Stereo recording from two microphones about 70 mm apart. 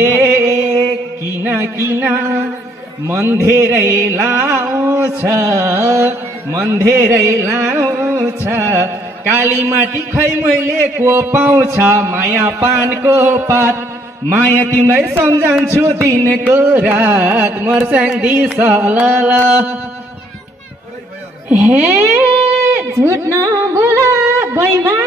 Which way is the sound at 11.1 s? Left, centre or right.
Right.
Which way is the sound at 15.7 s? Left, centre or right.
Right.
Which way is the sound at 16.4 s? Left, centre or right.
Centre.